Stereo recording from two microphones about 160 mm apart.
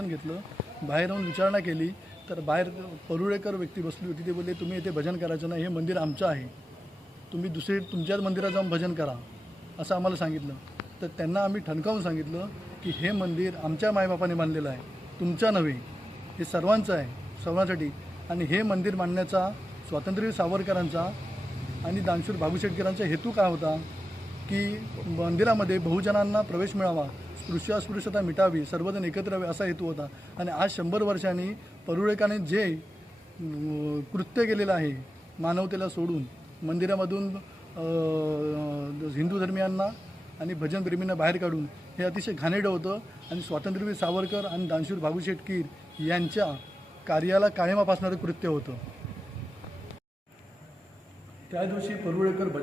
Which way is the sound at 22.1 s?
15° right (ahead or behind).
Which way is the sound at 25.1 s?
15° right (ahead or behind).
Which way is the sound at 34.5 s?
10° right (ahead or behind).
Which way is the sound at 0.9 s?
5° right (ahead or behind).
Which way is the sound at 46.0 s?
5° right (ahead or behind).